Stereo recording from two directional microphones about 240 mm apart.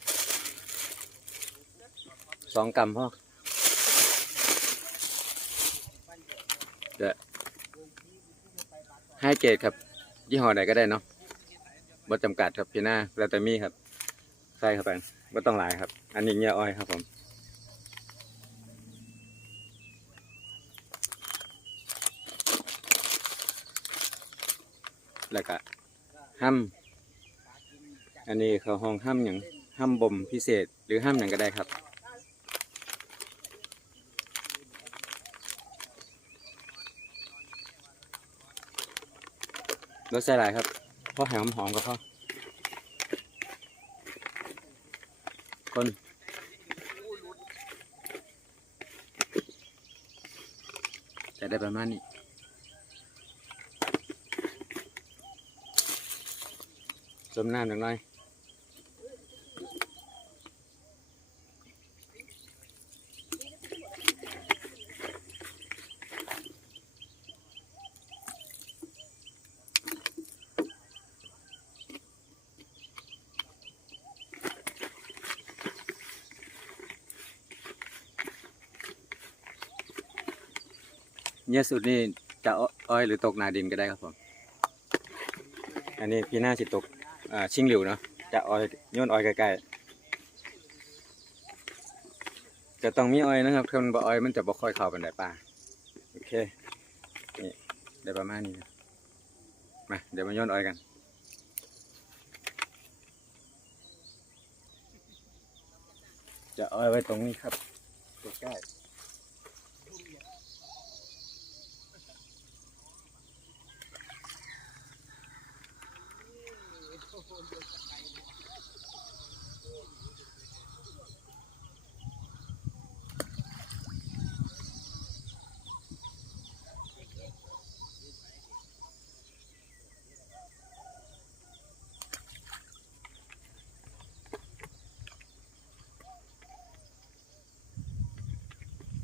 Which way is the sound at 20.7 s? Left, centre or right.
Centre.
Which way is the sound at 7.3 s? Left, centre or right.
Centre.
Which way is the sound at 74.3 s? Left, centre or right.
Centre.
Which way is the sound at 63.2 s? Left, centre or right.
Centre.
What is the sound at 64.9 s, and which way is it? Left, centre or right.
Pig, centre.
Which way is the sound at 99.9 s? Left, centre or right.
Centre.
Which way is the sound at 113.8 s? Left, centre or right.
Centre.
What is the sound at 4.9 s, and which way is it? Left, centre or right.
Crumpling, centre.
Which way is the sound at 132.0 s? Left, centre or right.
Centre.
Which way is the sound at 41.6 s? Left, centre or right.
Left.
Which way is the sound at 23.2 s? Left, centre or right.
Left.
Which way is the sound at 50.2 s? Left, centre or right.
Centre.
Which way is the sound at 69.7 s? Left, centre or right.
Centre.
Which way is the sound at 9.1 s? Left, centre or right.
Centre.